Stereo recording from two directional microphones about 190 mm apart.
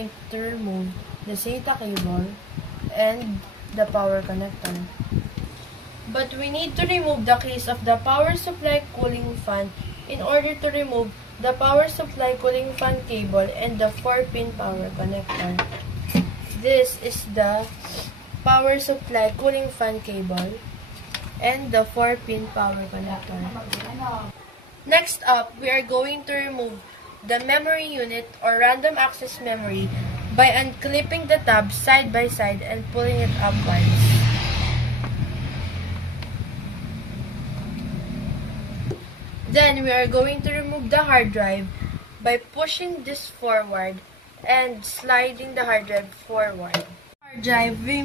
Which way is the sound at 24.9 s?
55° right (ahead or behind).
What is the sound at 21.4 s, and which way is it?
A woman's voice, 60° right (ahead or behind).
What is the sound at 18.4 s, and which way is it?
A woman's voice, 45° right (ahead or behind).